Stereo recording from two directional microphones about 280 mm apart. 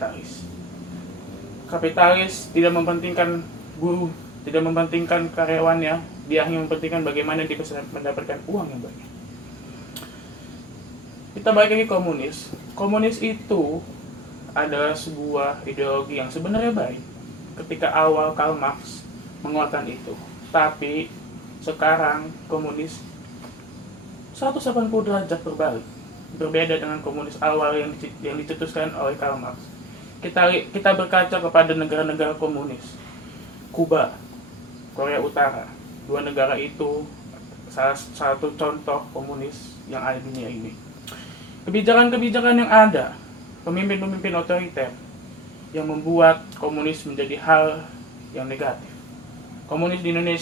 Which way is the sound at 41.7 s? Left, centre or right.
Centre.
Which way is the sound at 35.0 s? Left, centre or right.
Centre.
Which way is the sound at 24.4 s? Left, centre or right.
Centre.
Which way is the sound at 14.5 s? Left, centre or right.
Centre.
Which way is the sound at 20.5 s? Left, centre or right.
Centre.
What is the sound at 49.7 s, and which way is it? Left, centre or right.
Speech, centre.